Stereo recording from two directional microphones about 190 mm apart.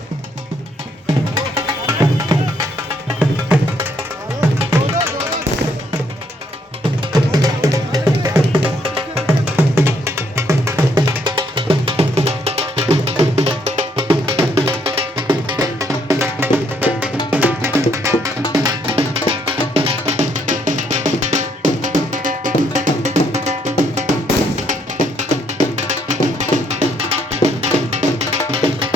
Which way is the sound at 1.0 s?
20° right (ahead or behind).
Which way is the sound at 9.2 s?
10° right (ahead or behind).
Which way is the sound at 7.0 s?
20° right (ahead or behind).